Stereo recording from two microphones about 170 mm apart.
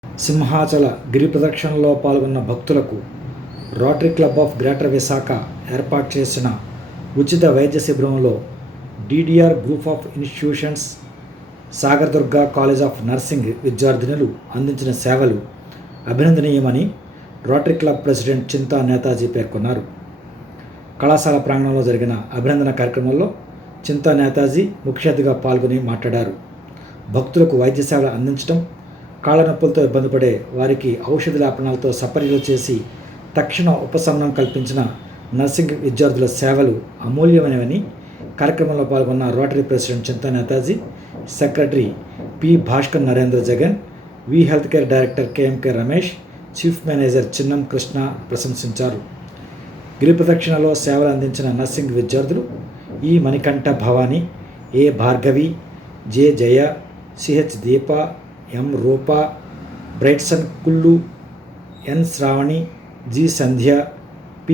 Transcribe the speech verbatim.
సింహాచల గిరి ప్రదక్షిణలో పాల్గొన్న భక్తులకు rotary club of greater Visakha ఏర్పాటు చేసిన ఉచిత వైద్య శిబిరంలో DDR group of institutions, Sagar Durga college of nursing విద్యార్థినులు అందించిన సేవలు అభినందనీయమని రోటరీ క్లబ్ ప్రెసిడెంట్ చింతా నేతాజీ పేర్కొన్నారు. కళాశాల ప్రాంగణంలో జరిగిన అభినందన కార్యక్రమంలో చింతా నేతాజీ ముఖ్య అతిథిగా పాల్గొని మాట్లాడారు. భక్తులకు వైద్య సేవలు అందించడం, కాళ్ళ నొప్పులతో ఇబ్బంది పడే వారికి ఔషధ లేపనాలతో సపర్యలు చేసి తక్షణ ఉపశమనం కల్పించిన నర్సింగ్ విద్యార్థుల సేవలు అమూల్యమైనవని కార్యక్రమంలో పాల్గొన్న రోటరీ ప్రెసిడెంట్ చింతా నేతాజీ, సెక్రటరీ పి భాస్కర్ నరేంద్ర జగన్, వి health care director కెఎంకే Ramesh, chief manager చిన్నం కృష్ణ ప్రశంసించారు. గిరి ప్రదక్షిణలో సేవలు అందించిన నర్సింగ్ విద్యార్థులు ఈ మణికంఠ భవాని, ఏ భార్గవి, జె జయ, సిహెచ్ దీప, ఎం రూప, బ్రైట్సన్ కుల్లు, ఎన్ శ్రావణి, జి సంధ్య,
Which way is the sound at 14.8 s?
45° right (ahead or behind).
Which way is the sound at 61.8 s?
45° right (ahead or behind).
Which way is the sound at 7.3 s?
45° right (ahead or behind).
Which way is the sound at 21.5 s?
40° right (ahead or behind).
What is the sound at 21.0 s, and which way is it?
Speech, 45° right (ahead or behind).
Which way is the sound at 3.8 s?
45° right (ahead or behind).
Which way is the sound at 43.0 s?
45° right (ahead or behind).